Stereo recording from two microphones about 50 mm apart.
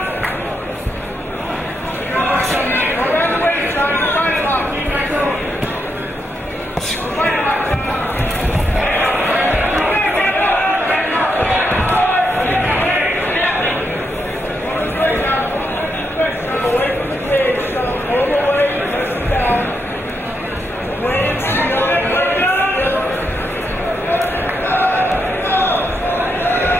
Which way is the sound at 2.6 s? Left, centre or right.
Left.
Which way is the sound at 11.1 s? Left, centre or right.
Left.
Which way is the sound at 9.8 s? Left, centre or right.
Left.